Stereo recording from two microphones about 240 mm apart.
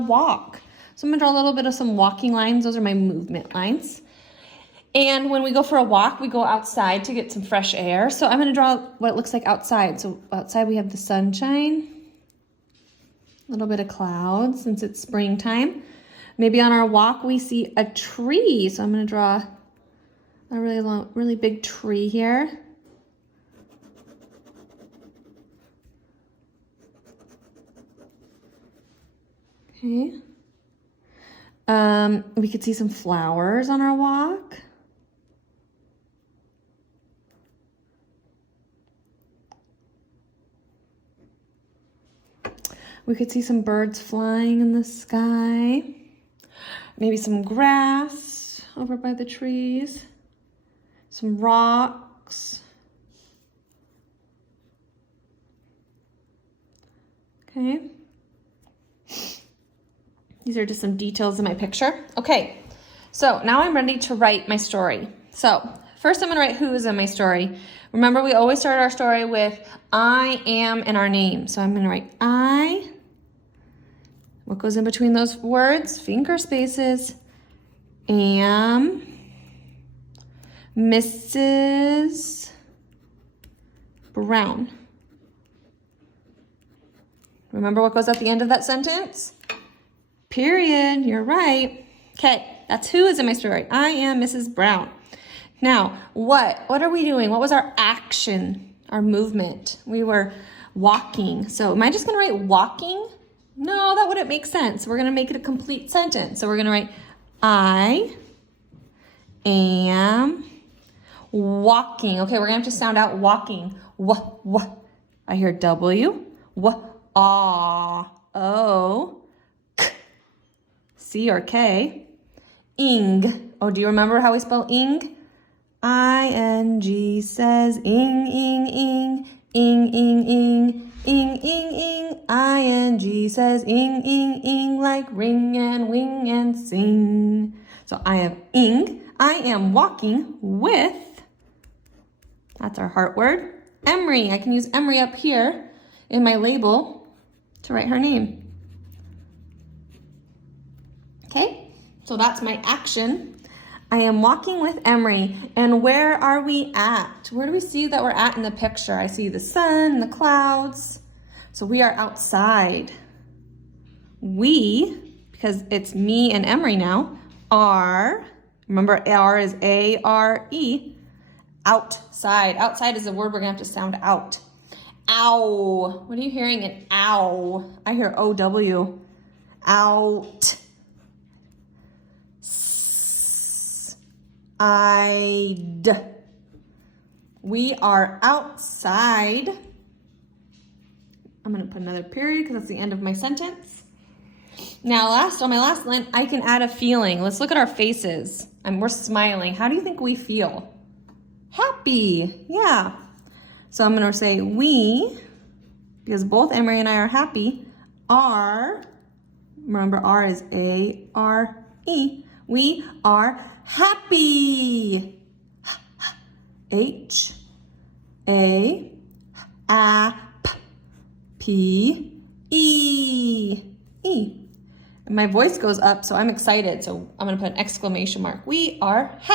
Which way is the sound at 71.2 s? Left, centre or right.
Right.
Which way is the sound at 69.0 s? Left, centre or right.
Centre.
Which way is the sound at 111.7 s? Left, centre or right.
Centre.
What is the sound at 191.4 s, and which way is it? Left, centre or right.
A woman's voice, centre.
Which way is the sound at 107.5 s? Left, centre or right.
Right.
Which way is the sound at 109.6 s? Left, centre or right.
Centre.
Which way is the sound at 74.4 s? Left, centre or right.
Right.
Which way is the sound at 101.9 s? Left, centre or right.
Centre.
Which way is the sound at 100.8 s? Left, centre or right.
Right.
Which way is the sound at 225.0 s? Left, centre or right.
Centre.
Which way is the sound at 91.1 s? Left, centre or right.
Right.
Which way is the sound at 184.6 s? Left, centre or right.
Centre.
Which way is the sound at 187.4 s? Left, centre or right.
Centre.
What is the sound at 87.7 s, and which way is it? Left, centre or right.
A woman's voice, centre.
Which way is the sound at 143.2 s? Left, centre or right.
Centre.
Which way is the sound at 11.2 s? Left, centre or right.
Left.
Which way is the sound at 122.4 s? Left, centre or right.
Centre.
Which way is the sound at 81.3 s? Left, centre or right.
Right.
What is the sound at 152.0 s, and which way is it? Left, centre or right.
A woman's voice, right.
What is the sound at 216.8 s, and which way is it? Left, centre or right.
A woman's voice, centre.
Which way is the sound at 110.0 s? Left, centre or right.
Centre.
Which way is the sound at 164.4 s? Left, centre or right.
Centre.